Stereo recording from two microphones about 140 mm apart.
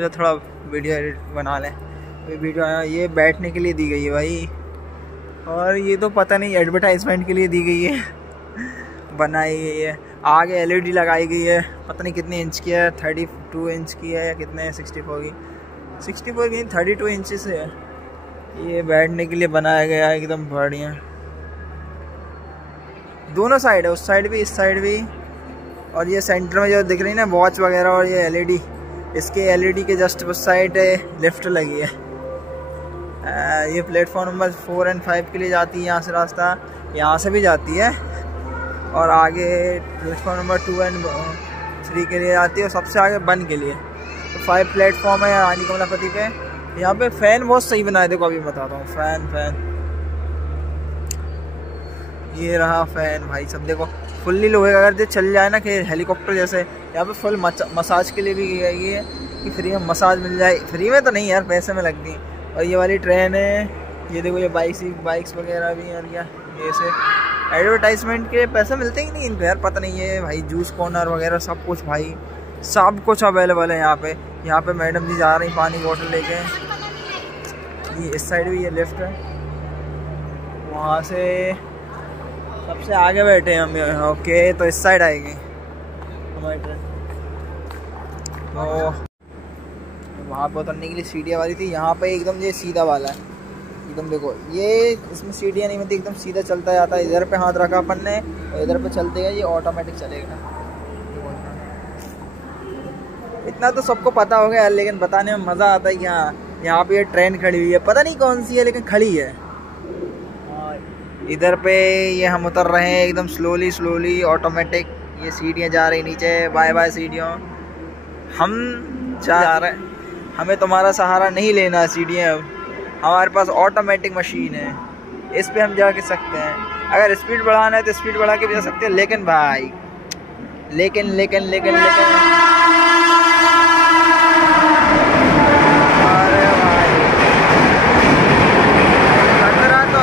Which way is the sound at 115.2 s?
15° right (ahead or behind).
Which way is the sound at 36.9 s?
35° right (ahead or behind).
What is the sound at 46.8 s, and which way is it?
Speech, centre (ahead or behind).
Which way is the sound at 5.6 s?
15° left (ahead or behind).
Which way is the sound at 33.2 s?
25° right (ahead or behind).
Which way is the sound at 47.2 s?
10° right (ahead or behind).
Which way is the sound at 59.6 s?
10° right (ahead or behind).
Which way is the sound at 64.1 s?
5° right (ahead or behind).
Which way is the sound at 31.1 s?
25° right (ahead or behind).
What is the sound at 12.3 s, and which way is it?
Speech, 5° right (ahead or behind).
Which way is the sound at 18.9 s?
10° right (ahead or behind).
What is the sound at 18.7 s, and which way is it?
Speech, 30° right (ahead or behind).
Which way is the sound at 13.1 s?
20° right (ahead or behind).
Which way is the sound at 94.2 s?
5° right (ahead or behind).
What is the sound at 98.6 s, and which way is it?
Speech, 45° right (ahead or behind).